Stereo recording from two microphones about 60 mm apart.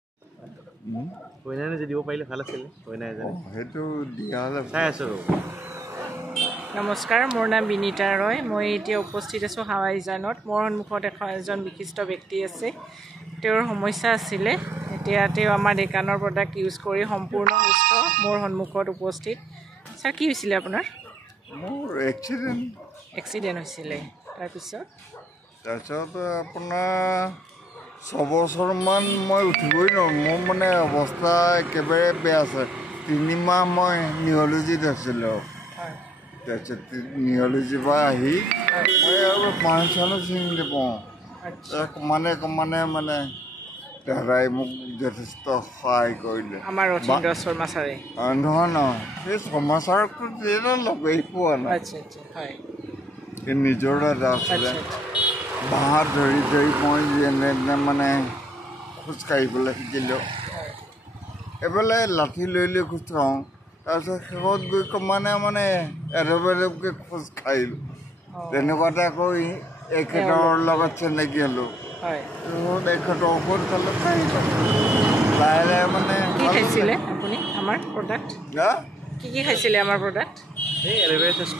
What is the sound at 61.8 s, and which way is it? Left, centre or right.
Speech, left.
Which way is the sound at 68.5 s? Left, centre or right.
Left.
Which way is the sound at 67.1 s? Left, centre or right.
Left.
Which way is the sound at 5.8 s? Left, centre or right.
Right.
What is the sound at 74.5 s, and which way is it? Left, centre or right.
Vehicle, right.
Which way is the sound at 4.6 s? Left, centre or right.
Centre.